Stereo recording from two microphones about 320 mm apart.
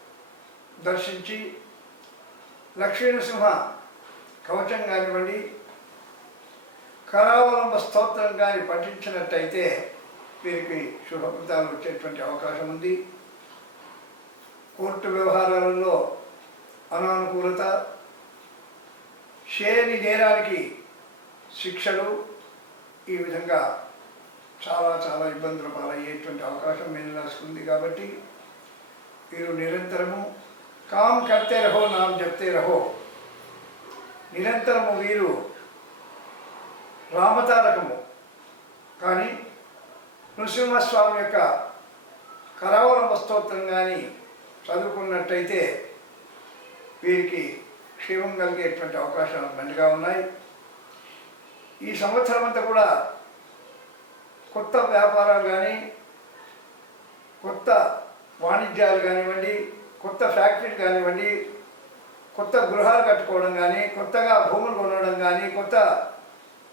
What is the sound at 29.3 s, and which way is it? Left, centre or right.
A man's voice, centre.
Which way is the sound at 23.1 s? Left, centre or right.
Centre.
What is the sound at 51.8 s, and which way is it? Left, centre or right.
Speech, centre.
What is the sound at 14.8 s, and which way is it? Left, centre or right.
A man's voice, centre.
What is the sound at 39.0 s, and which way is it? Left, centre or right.
A man's voice, centre.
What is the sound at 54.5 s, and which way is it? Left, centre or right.
Speech, centre.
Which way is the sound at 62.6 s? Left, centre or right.
Centre.